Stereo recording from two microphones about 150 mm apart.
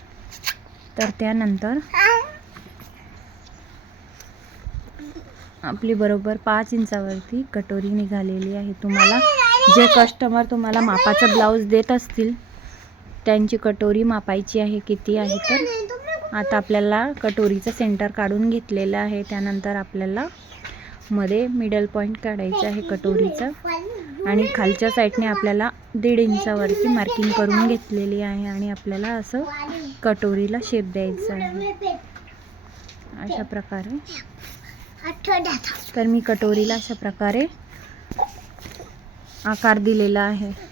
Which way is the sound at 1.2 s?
15° right (ahead or behind).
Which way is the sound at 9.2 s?
90° right.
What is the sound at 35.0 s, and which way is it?
A child's voice, 90° right.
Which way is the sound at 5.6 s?
15° right (ahead or behind).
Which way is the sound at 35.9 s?
15° right (ahead or behind).